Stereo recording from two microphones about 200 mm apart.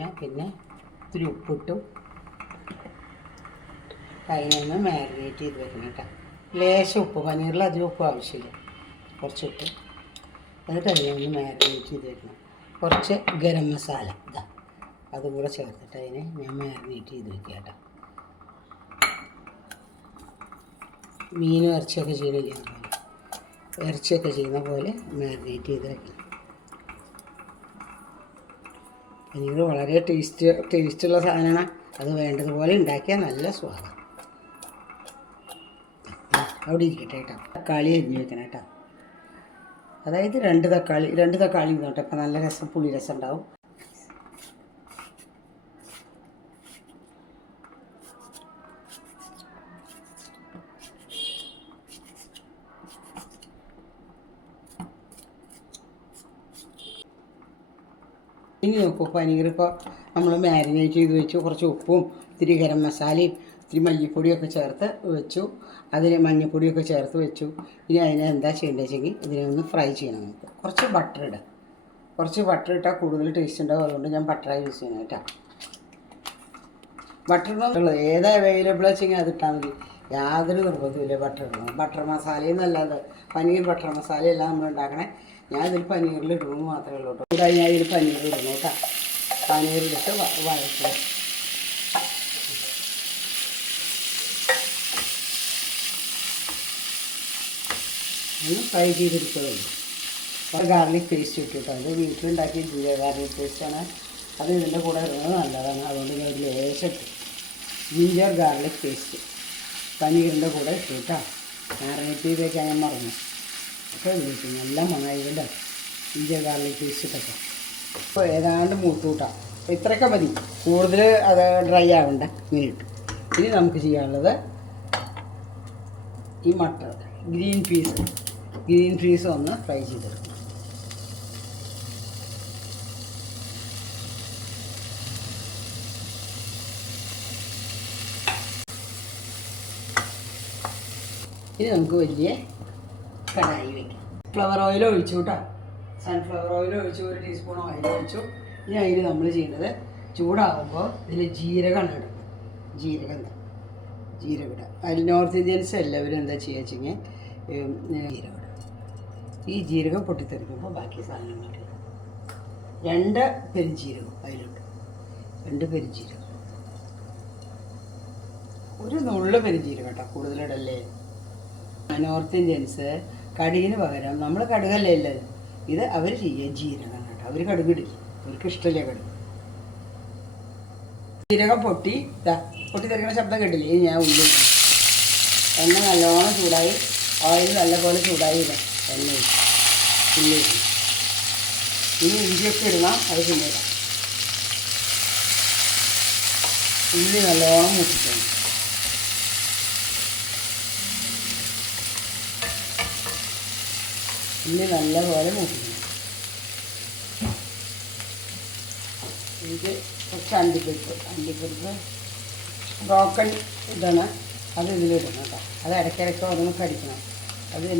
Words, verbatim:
പിന്നെ ഇത്തിരി ഉപ്പിട്ടു അതിനൊന്ന് മാരിനേറ്റ് ചെയ്ത് വെക്കണം കേട്ടോ. ലേശം ഉപ്പ്, പനീറിൽ അധികം ഉപ്പ് ആവശ്യമില്ല, കുറച്ച് ഉപ്പ്. എന്നിട്ട് അതിനൊന്ന് മാരിനേറ്റ് ചെയ്ത് വെക്കണം. കുറച്ച് ഗരം മസാല ഇതാ അതും കൂടെ ചേർത്തിട്ട് അതിനെ ഞാൻ മാരിനേറ്റ് ചെയ്ത് വെക്കുക കേട്ടോ. മീനും ഇറച്ചിയൊക്കെ ചെയ്യണില്ല, ഇറച്ചിയൊക്കെ ചെയ്യുന്ന പോലെ മാരിനേറ്റ് ചെയ്ത് വെക്കണം. പനീർ വളരെ ടേസ്റ്റ് ടേസ്റ്റുള്ള സാധനമാണ്. അത് വേണ്ടതുപോലെ ഉണ്ടാക്കിയാൽ നല്ല സ്വാദാണ്. അവിടെ ഇരിക്കട്ടെ കേട്ടോ. തക്കാളി അരിഞ്ഞ് വെക്കണം കേട്ടോ. അതായത് രണ്ട് തക്കാളി രണ്ട് തക്കാളി കേട്ടോ. അപ്പം നല്ല രസം, പുളി രസം ഉണ്ടാവും. ഇനി നോക്കൂ, പനീർ ഇപ്പോൾ നമ്മൾ മാരിനേറ്റ് ചെയ്ത് വെച്ചു. കുറച്ച് ഉപ്പും ഇത്തിരി ഗരം മസാലയും ഇത്തിരി മല്ലിപ്പൊടിയൊക്കെ ചേർത്ത് വെച്ചു. അതിന് മഞ്ഞൾപ്പൊടിയൊക്കെ ചേർത്ത് വെച്ചു. ഇനി അതിനെ എന്താ ചെയ്യേണ്ടത് വെച്ചെങ്കിൽ ഇതിനെ ഒന്ന് ഫ്രൈ ചെയ്യണം. നമുക്ക് കുറച്ച് ബട്ടർ ഇടാം. കുറച്ച് ബട്ടർ ഇട്ടാൽ കൂടുതൽ ടേസ്റ്റ് ഉണ്ടാവും. അതുകൊണ്ട് ഞാൻ ബട്ടറായി യൂസ് ചെയ്യണം കേട്ടോ. ബട്ടർ ഉള്ളത് ഏത് അവൈലബിൾ വെച്ചെങ്കിൽ അത് ഇട്ടാൽ മതി, യാതൊരു നിർബന്ധമില്ല. ബട്ടർ ഇടണം. ബട്ടർ മസാലയൊന്നും അല്ലാതെ പനീർ ബട്ടർ മസാലയെല്ലാം നമ്മൾ ഉണ്ടാക്കണേ. ഞാൻ ഇതിൽ പനീറിൽ ഇടുന്നു മാത്രമേ ഉള്ളൂ കേട്ടോ. കൂടാതെ ഞാൻ ഇതിൽ പനീർ ഇടുന്നു കേട്ടോ. പനീറിലിട്ട് വഴറ്റുക. ഒന്ന് ഫ്രൈ ചെയ്തെടുക്കുകയുള്ളൂ. അപ്പോൾ ഗാർലിക് പേസ്റ്റ് ഇട്ടിട്ടോ. അത് വീട്ടിലുണ്ടാക്കിയ ജിഞ്ചർ ഗാർലിക് പേസ്റ്റാണ്. അത് ഇതിൻ്റെ കൂടെ ഇടുന്നത് നല്ലതാണ്. അതുകൊണ്ട് ഞാൻ ഒരു ലേശം ജിഞ്ചർ ഗാർലിക് പേസ്റ്റ് പനീറിൻ്റെ കൂടെ ഇട്ടു കേട്ടോ. മാറിനേറ്റ് ചെയ്ത് വയ്ക്കാൻ ഞാൻ മറന്നു. ഒക്കെ വിളിക്കും നല്ല മണമായിട്ടുണ്ട് ജിഞ്ചർ ഗാർലിക് പേസ്റ്റ് ഇട്ടൊക്കെ. ഇപ്പോൾ ഏതാണ്ട് മൂത്ത് കൂട്ടാം. അപ്പോൾ ഇത്രയൊക്കെ മതി, കൂടുതൽ അത് ഡ്രൈ ആവണ്ട. ഇങ്ങനെ ഇട്ടു. ഇനി നമുക്ക് ചെയ്യാനുള്ളത് ഈ matar green peas green peas ഒന്ന് ഫ്രൈ ചെയ്തെടുക്കണം. ഇനി നമുക്ക് വലിയ കടായി വയ്ക്കാം. ഫ്ലവർ ഓയിൽ ഒഴിച്ചു കേട്ടോ. സൺഫ്ലവർ ഓയിൽ ഒഴിച്ചു, ഒരു ടീസ്പൂൺ ഓയിൽ ഒഴിച്ചു. ഇനി അതിൽ നമ്മൾ ചെയ്യുന്നത് ചൂടാകുമ്പോൾ ഇതിൽ ജീരകമാണ് ഇടുന്നത്. ജീരകം എന്താ ജീരകം ഇടാം. അതിൽ നോർത്ത് ഇന്ത്യൻസ് എല്ലാവരും എന്താ ചെയ്യുക വെച്ചെങ്കിൽ ജീരകം ഇടാം. ഈ ജീരകം പൊട്ടിത്തെറിക്കുമ്പോൾ ബാക്കി സാധനങ്ങൾ ഇടുക. രണ്ട് പെരുംജീരകം അതിലുണ്ട്. രണ്ട് പെരുംജീരകം, ഒരു നുള്ളു പെരുംജീരകം കേട്ടോ, കൂടുതലിടല്ലേ. നോർത്ത് ഇന്ത്യൻസ് കടുകിന് പകരം നമ്മൾ കടുകല്ലേ ഇല്ലത്, ഇത് അവർ ചെയ്യുക ജീരകം കേട്ടോ. അവർ കടുകിടില്ല, അവർക്ക് ഇഷ്ടമില്ല കടുക്. ജീരകം പൊട്ടി ഇതാ പൊട്ടിത്തെറിക്കുന്ന ശബ്ദം കേട്ടില്ലേ. ഇനി ഞാൻ ഉള്ളി എണ്ണ നല്ലോണം ചൂടായി, ഓയിൽ നല്ലപോലെ ചൂടായി. ഇതാ എണ്ണ ഉള്ളി ഇനി ഇഞ്ചിയൊക്കെ ഇടണം. അത് പിന്നെ ഇടാം. ഉള്ളി നല്ലോണം മുട്ടിക്കണം. ഉള്ളി നല്ലപോലെ മുട്ടിക്കണം. ഇത് കുറച്ച് അണ്ടിപ്പരിപ്പ് അണ്ടിപ്പരിപ്പ് ബ്രോക്കൺ ഇതാണ്, അത് ഇതിലിടണം കേട്ടോ. അത് ഇടയ്ക്കിടയ്ക്ക് ഓരോന്ന് കടിക്കണം. അത്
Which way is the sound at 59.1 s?
45° left (ahead or behind).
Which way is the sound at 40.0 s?
40° left (ahead or behind).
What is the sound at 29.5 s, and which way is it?
Speech, 45° left (ahead or behind).